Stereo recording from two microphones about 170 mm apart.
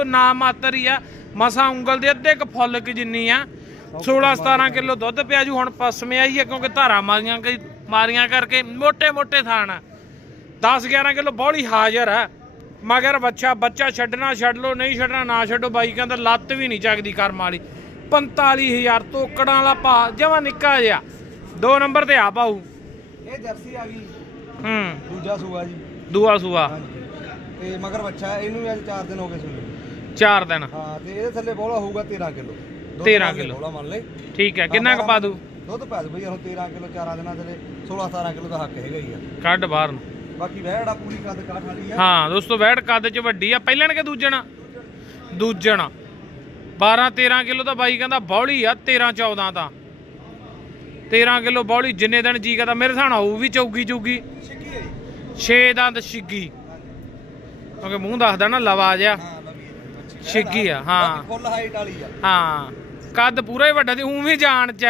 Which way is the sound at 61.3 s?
70° right (ahead or behind).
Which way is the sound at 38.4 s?
Centre (ahead or behind).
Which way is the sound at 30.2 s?
Centre (ahead or behind).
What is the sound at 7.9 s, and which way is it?
Speech, centre (ahead or behind).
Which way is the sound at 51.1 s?
10° right (ahead or behind).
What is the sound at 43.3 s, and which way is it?
Speech, 5° right (ahead or behind).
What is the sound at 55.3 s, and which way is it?
Speech, 5° right (ahead or behind).